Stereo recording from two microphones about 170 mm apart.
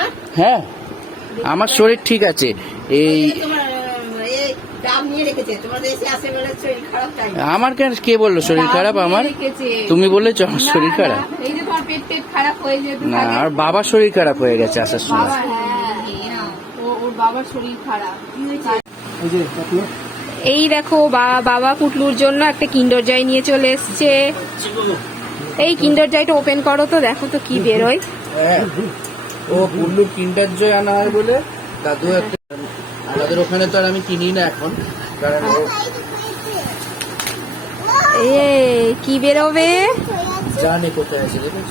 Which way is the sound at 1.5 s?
10° left (ahead or behind).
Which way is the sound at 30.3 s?
40° left (ahead or behind).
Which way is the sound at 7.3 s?
Centre (ahead or behind).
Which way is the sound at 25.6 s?
10° left (ahead or behind).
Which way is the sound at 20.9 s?
10° left (ahead or behind).